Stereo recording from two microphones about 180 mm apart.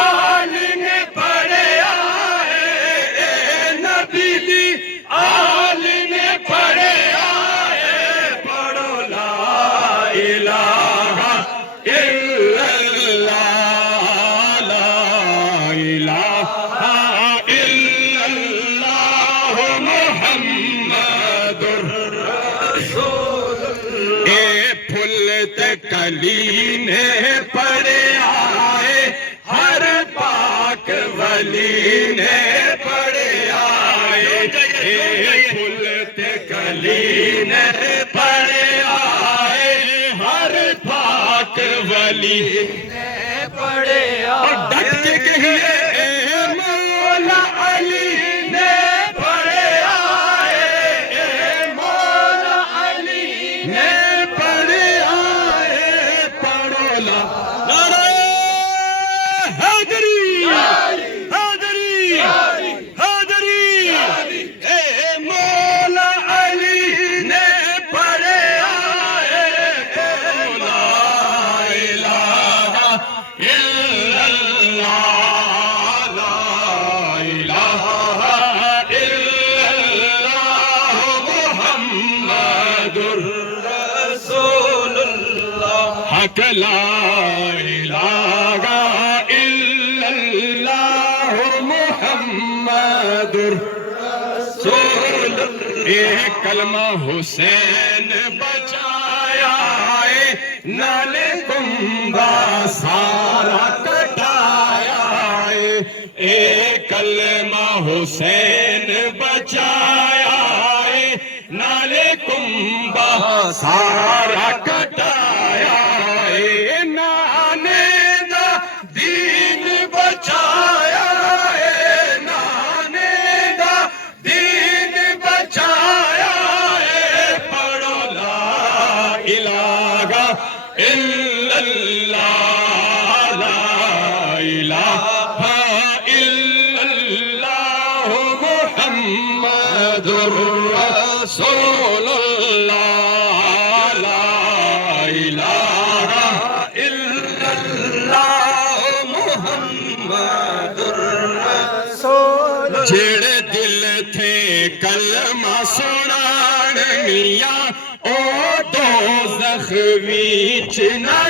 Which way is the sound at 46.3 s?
75° left (ahead or behind).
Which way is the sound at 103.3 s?
60° left (ahead or behind).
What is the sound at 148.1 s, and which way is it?
Music, 55° left (ahead or behind).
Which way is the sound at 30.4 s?
55° left (ahead or behind).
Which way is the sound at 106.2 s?
35° right (ahead or behind).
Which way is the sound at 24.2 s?
70° left (ahead or behind).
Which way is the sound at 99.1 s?
40° left (ahead or behind).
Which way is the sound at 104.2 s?
35° left (ahead or behind).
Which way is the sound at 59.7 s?
60° left (ahead or behind).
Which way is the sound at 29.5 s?
55° left (ahead or behind).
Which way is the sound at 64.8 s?
25° left (ahead or behind).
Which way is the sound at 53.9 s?
60° left (ahead or behind).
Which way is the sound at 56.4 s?
85° left.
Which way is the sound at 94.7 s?
55° left (ahead or behind).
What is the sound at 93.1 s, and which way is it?
A man's voice, 65° left (ahead or behind).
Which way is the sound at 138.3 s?
35° left (ahead or behind).